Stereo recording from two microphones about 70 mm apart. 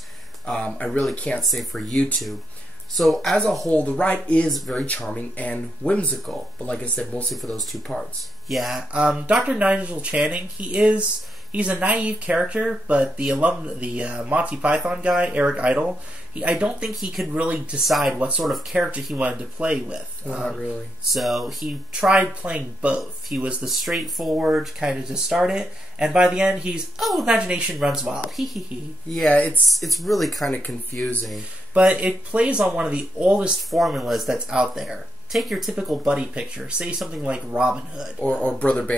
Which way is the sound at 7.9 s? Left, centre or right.
Centre.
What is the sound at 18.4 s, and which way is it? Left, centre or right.
Speech, centre.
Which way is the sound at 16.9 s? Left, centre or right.
Centre.